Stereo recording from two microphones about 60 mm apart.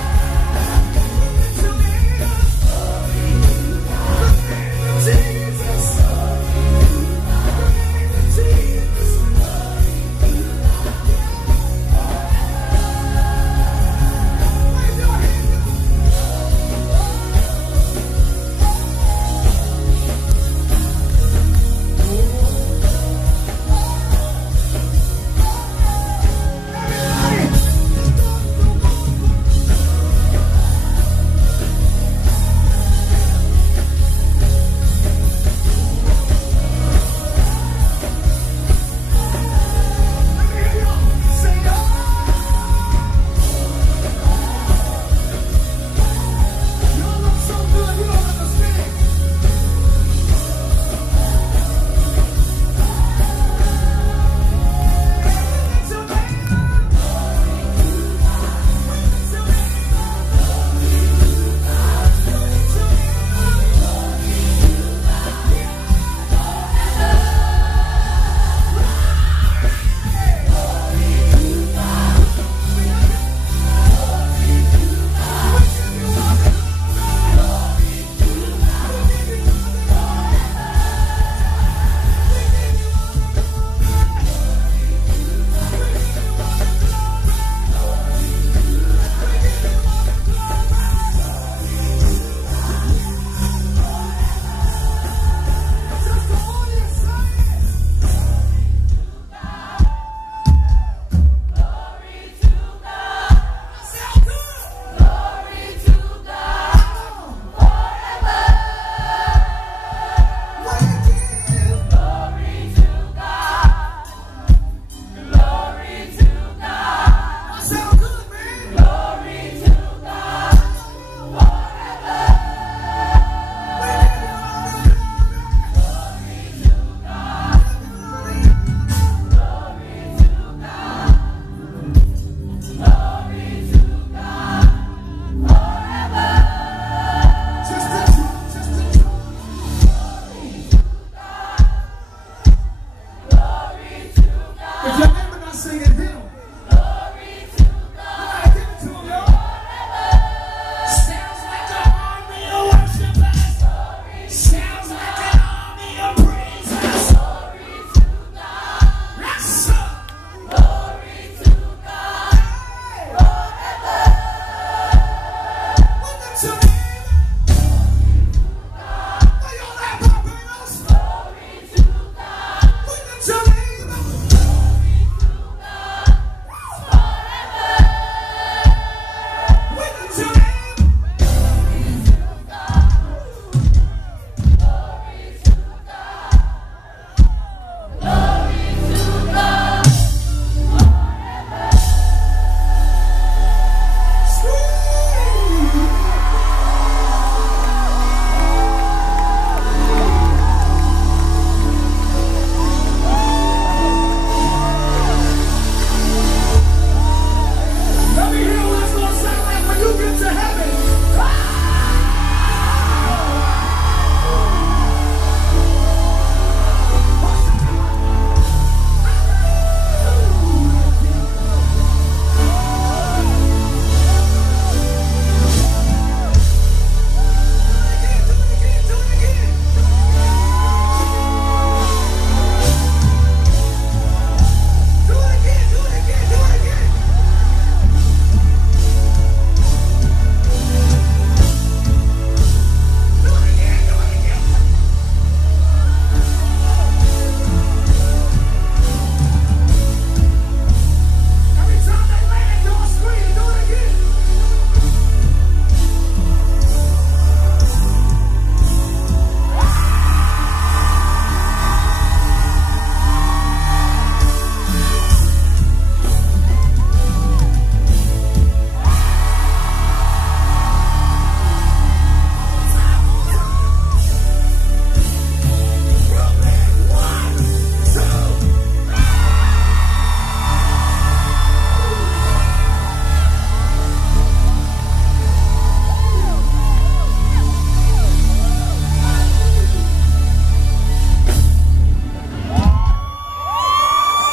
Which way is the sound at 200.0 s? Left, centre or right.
Centre.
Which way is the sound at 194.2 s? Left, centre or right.
Centre.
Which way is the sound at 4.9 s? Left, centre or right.
Right.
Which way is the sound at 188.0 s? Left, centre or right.
Centre.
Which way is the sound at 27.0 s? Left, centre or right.
Centre.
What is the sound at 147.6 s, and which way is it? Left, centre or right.
Choir, centre.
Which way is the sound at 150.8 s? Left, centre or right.
Centre.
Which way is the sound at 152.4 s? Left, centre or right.
Centre.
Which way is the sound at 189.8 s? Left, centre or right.
Centre.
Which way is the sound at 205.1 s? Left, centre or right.
Centre.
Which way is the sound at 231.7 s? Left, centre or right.
Centre.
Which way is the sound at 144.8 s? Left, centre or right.
Centre.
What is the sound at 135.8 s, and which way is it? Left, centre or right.
Music, right.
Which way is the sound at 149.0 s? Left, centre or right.
Centre.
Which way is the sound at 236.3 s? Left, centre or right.
Centre.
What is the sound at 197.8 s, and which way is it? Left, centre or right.
Music, centre.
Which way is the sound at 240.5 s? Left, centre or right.
Centre.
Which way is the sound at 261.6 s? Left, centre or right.
Left.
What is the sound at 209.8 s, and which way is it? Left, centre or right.
Music, centre.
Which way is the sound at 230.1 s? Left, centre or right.
Centre.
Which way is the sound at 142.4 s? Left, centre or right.
Centre.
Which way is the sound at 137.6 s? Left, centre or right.
Centre.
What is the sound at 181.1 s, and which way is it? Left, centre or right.
Music, centre.